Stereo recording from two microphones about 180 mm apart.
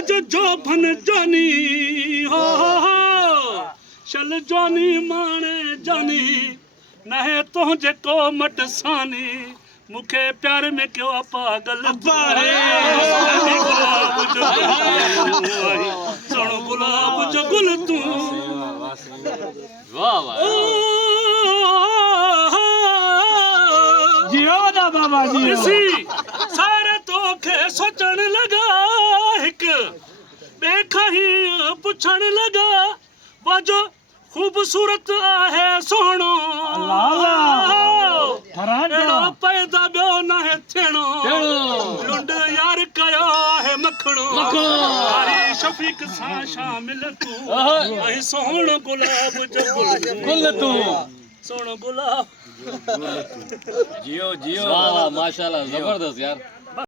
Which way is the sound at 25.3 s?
15° right (ahead or behind).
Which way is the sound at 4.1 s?
35° right (ahead or behind).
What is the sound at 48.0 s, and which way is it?
Speech, 40° right (ahead or behind).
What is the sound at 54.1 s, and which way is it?
Speech, 15° left (ahead or behind).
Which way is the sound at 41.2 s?
5° left (ahead or behind).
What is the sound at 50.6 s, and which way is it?
Speech, 40° right (ahead or behind).